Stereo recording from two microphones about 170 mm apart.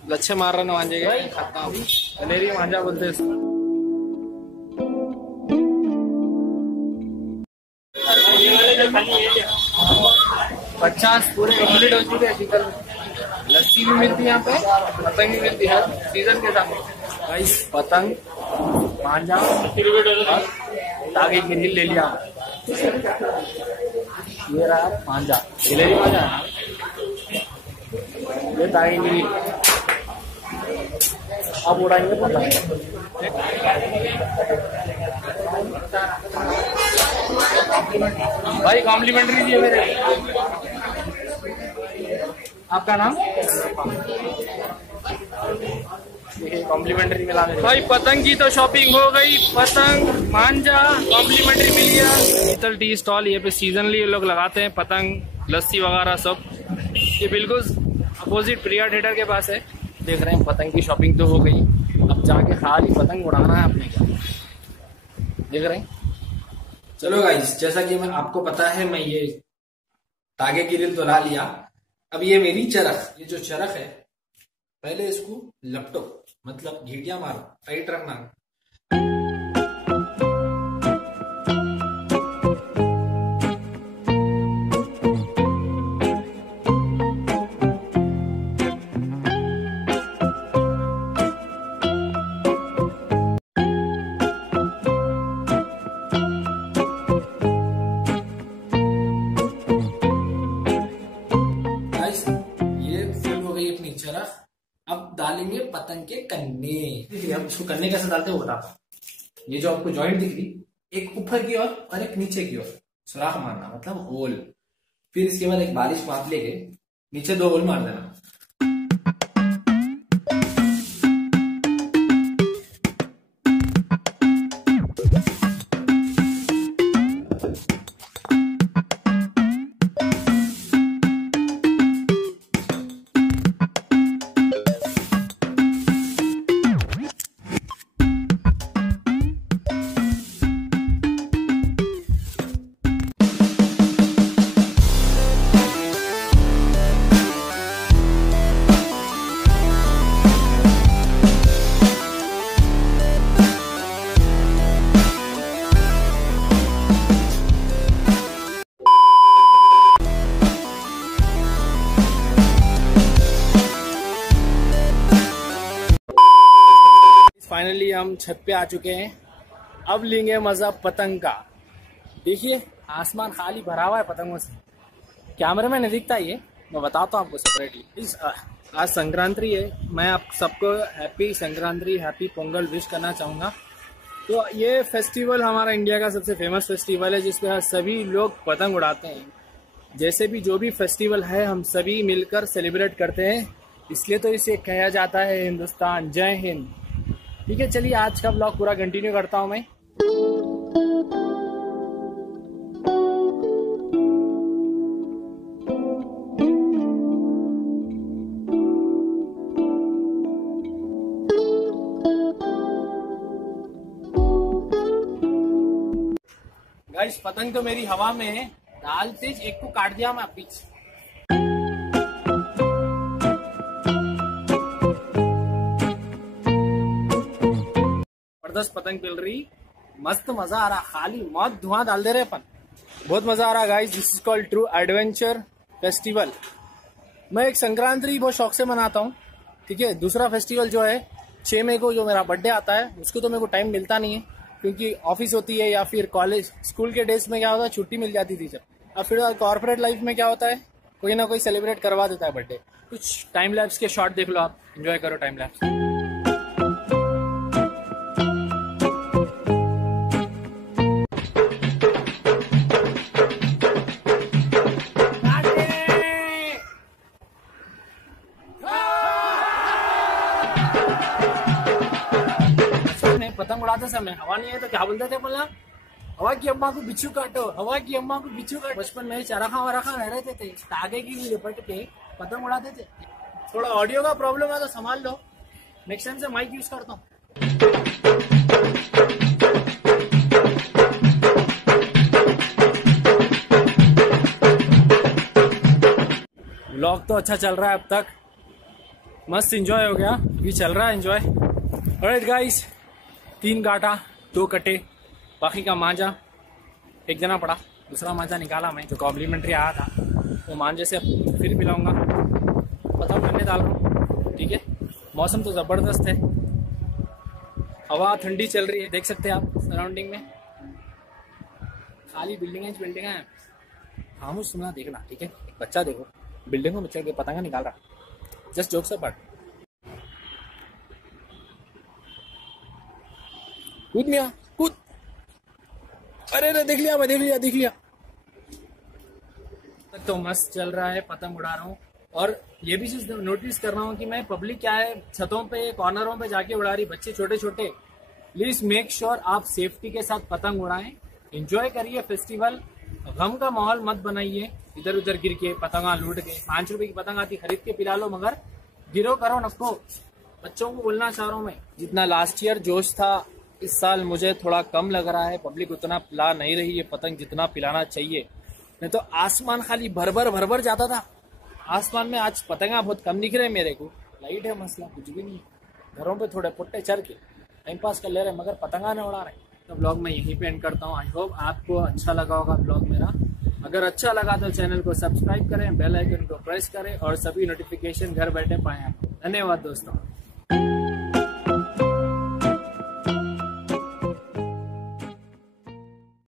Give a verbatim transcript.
लच्छे मार रहे मांझे गए खाता हूँ गलेरी मांझा बोलते हैं। पचास पूरे कंप्लीट हो चुके हैं चिकन। लस्सी भी मिलती है यहाँ पे, पतंग भी मिलती है सीजन के साथ। गाइस पतंग मांझा तागे गिरिल ले लिया। ये रहा मांझा, गिलेरी मांझा, ये तागे गिरिल। अब उड़ाएंगे पतंग। भाई कॉम्प्लीमेंट्री दिए मेरे। आपका नाम? कॉम्प्लीमेंट्री मिला मेरे। भाई पतंग की तो शॉपिंग हो गई, पतंग मांझा कॉम्प्लीमेंट्री मिल गया। शीतल टी स्टॉल ये पे सीजनली लोग लगाते हैं पतंग लस्सी वगैरह सब। ये बिल्कुल अपोजिट प्रिया थिएटर के पास है। देख रहे हैं पतंग की शॉपिंग तो हो गई, अब जाके खाली पतंग उड़ाना है अपने क्या। देख रहे हैं। चलो गाइस, जैसा कि मैं आपको पता है मैं ये तागे गिरिल तो ला लिया। अब ये मेरी चरख, ये जो चरख है पहले इसको लपटो, मतलब घीटियां मारो, टाइट रखना। अब डालेंगे पतंग के कन्ने। हम इसको कन्ने कैसे डालते हैं वो बताता हूँ। ये जो आपको जॉइंट दिख रही, एक ऊपर की ओर और, और एक नीचे की ओर सुराख मारना, मतलब होल। फिर इसके बाद एक बारिश माप लेके नीचे दो होल मार देना। फाइनली हम छत पे आ चुके हैं। अब लेंगे मजा पतंग का। देखिए आसमान खाली भरा हुआ है पतंगों से। कैमरे में नहीं दिखता ये, मैं बताता हूँ आपको सेपरेटली। आज संक्रांति है, मैं आप सबको happy Sankranti happy Pongal wish करना चाहूँगा। तो ये फेस्टिवल हमारा इंडिया का सबसे फेमस फेस्टिवल है, जिसपे सभी लोग पतंग उड़ाते हैं। जैसे भी जो भी फेस्टिवल है हम सभी मिलकर सेलिब्रेट करते हैं, इसलिए तो इसे कहा जाता है हिंदुस्तान जय हिंद। ठीक है, चलिए आज का ब्लॉग पूरा कंटिन्यू करता हूँ मैं। गाइस पतंग तो मेरी हवा में है, दाल तेज एक को काट दिया मैं पीछे। जबरदस्त पतंग पिल रही, मस्त मजा आ रहा, खाली मौत धुआं डाल दे रहे अपन, बहुत मजा आ रहा guys. This is called true adventure festival. मैं एक संक्रांति बहुत शौक से मनाता हूँ, ठीक है। दूसरा फेस्टिवल जो है छह मई को जो मेरा बर्थडे आता है, उसको तो मेरे को टाइम मिलता नहीं है क्योंकि ऑफिस होती है या फिर कॉलेज स्कूल के डेज में क्या होता है छुट्टी मिल जाती थी जब। अब फिर कॉर्पोरेट लाइफ में क्या होता है कोई ना कोई सेलिब्रेट करवा देता है बर्थडे। कुछ टाइम लैप्स के शॉट देख लो आप, एंजॉय करो टाइम लैप्स। पतंग उड़ाते समय हवा नहीं है तो क्या बोलते थे बोला, हवा की अम्मा को बिच्छू काटो, हवा की अम्मा को बिच्छू काटो। बचपन में चरखा वरखा रह रहते थे, धागे की लिपट के पतंग उड़ाते थे। थोड़ा ऑडियो का प्रॉब्लम है तो संभाल लो, नेक्स्ट टाइम से माइक यूज करता हूँ। व्लॉग तो अच्छा चल रहा है अब तक, मस्त एंजॉय हो गया, भी चल रहा है एंजॉय। ऑलराइट गाइस, तीन गाटा दो कटे, बाकी का मांझा एक देना पड़ा, दूसरा मांझा निकाला मैं जो कॉम्प्लीमेंट्री आया था, वो मांझे से फिर मिलाऊंगा। पतंग करने डाल रहा हूँ, ठीक है। मौसम तो ज़बरदस्त है, हवा ठंडी चल रही है, देख सकते हैं आप सराउंडिंग में खाली बिल्डिंग बिल्डिंग है। खामोश सुनना देखना, ठीक है। एक बच्चा देखो बिल्डिंग में बच्चा के पतंगा निकाल रहा, जस्ट जोक्स अपार्ट। कूद मिया कूद, अरे अरे देख लिया मैं, देख लिया देख लिया। तो मस्त चल रहा है, पतंग उड़ा रहा हूँ। और ये भी चीज नोटिस कर रहा हूँ कि मैं पब्लिक क्या है छतों पे कॉर्नरों पे जाके उड़ा रही, बच्चे छोटे छोटे। प्लीज मेक श्योर आप सेफ्टी के साथ पतंग उड़ाएं, एंजॉय करिए फेस्टिवल, गम का माहौल मत बनाइए इधर उधर गिर के पतंगा लूट के। पांच रुपए की पतंग आती खरीद के पिला लो, मगर गिरो करो नको। बच्चों को बोलना चाह रहा हूँ मैं, जितना लास्ट ईयर जोश था इस साल मुझे थोड़ा कम लग रहा है। पब्लिक उतना पिला नहीं रही है पतंग जितना पिलाना चाहिए, नहीं तो आसमान खाली भर भर भर भर जाता था। आसमान में आज पतंगा बहुत कम दिख रहे हैं मेरे को, लाइट है मसला कुछ भी नहीं। घरों पे थोड़े पुट्टे चढ़ के टाइम पास कर ले रहे, मगर पतंगा नहीं उड़ा रहे। तो ब्लॉग मैं यहीं पे एंड करता हूँ। आई होप आपको अच्छा लगा होगा ब्लॉग मेरा। अगर अच्छा लगा तो चैनल को सब्सक्राइब करें, बेल आइकन को प्रेस करें और सभी नोटिफिकेशन घर बैठे पाएं आप। धन्यवाद दोस्तों।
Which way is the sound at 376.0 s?
15° left (ahead or behind).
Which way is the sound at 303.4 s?
15° left (ahead or behind).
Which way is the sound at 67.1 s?
Centre (ahead or behind).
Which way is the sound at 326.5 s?
15° left (ahead or behind).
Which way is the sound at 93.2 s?
Centre (ahead or behind).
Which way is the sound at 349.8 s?
10° left (ahead or behind).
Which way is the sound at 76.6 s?
Centre (ahead or behind).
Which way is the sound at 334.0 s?
10° left (ahead or behind).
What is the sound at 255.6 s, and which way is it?
Music, centre (ahead or behind).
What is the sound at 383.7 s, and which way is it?
Speech, 10° left (ahead or behind).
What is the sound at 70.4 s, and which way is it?
Speech, centre (ahead or behind).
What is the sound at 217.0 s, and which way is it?
Speech, 10° left (ahead or behind).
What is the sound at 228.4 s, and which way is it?
Speech, 10° left (ahead or behind).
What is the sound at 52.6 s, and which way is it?
Speech, 10° left (ahead or behind).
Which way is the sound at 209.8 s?
Centre (ahead or behind).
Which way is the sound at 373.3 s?
15° left (ahead or behind).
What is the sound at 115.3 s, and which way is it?
Speech, 5° right (ahead or behind).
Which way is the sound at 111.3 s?
10° right (ahead or behind).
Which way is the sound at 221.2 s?
Centre (ahead or behind).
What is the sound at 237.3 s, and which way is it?
Speech, 15° left (ahead or behind).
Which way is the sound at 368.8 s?
15° left (ahead or behind).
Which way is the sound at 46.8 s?
20° left (ahead or behind).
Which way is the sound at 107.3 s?
10° right (ahead or behind).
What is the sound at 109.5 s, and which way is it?
Speech, 10° right (ahead or behind).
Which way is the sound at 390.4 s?
Centre (ahead or behind).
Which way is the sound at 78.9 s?
Centre (ahead or behind).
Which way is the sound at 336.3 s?
15° left (ahead or behind).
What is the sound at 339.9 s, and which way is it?
Speech, 10° left (ahead or behind).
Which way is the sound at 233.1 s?
15° left (ahead or behind).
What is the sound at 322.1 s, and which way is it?
Speech, 20° left (ahead or behind).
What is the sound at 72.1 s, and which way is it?
Speech, centre (ahead or behind).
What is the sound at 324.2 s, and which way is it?
Speech, 10° left (ahead or behind).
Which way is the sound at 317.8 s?
15° left (ahead or behind).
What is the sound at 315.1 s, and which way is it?
Speech, 15° left (ahead or behind).